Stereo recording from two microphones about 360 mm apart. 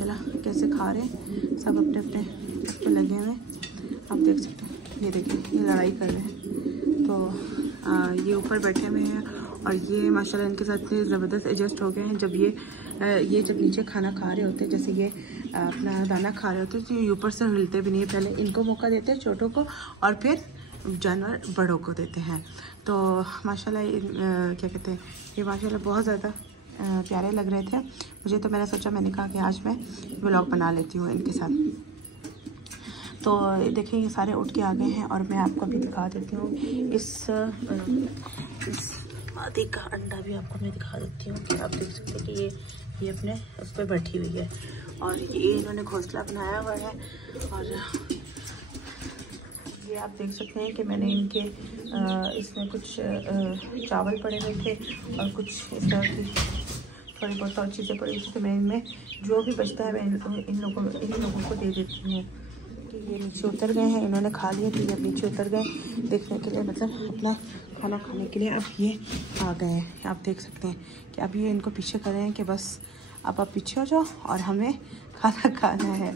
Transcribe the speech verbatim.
कैसे खा रहे हैं सब अपने अपने पे लगे हुए आप देख सकते हैं। ये देखिए ये लड़ाई कर रहे हैं तो आ, ये ऊपर बैठे हुए हैं और ये माशाल्लाह इनके साथ इतने ज़बरदस्त एडजस्ट हो गए हैं। जब ये आ, ये जब नीचे खाना खा रहे होते हैं, जैसे ये आ, अपना दाना खा रहे होते हैं, तो ये ऊपर से हिलते भी नहीं। पहले इनको मौका देते हैं छोटों को और फिर जानवर बड़ों को देते हैं। तो माशाल्लाह क्या कहते हैं ये माशाल्लाह बहुत ज़्यादा प्यारे लग रहे थे मुझे। तो मैंने सोचा, मैंने कहा कि आज मैं व्लॉग बना लेती हूँ इनके साथ। तो देखें ये सारे उठ के आ गए हैं और मैं आपको अभी दिखा देती हूँ इस इस मादी का अंडा भी आपको मैं दिखा देती हूँ कि आप देख सकते हैं कि ये ये अपने उस पर बैठी हुई है और ये इन्होंने घोंसला बनाया हुआ है। और ये आप देख सकते हैं कि मैंने इनके आ, इसमें कुछ आ, चावल पड़े हुए थे और कुछ इस तरह की थोड़ी बहुत और चीज़ें पड़ी थी। तो मैं इनमें जो भी बचता है मैं इन, इन लोगों इन लोगों को दे देती हूँ कि ये नीचे उतर गए हैं, इन्होंने खा लिया तो ये नीचे उतर गए देखने के लिए, मतलब अपना खाना खाने के लिए अब ये आ गए हैं। आप देख सकते हैं कि अब ये इनको पीछे कर रहे हैं कि बस अब आप पीछे हो जाओ और हमें खाना खाना है।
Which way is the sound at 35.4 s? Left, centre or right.
Centre.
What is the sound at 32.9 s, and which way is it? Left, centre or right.
A woman's voice, centre.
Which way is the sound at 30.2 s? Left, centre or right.
Right.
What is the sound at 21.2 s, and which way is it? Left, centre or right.
A woman's voice, right.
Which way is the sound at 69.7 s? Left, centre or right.
Centre.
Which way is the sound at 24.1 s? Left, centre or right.
Right.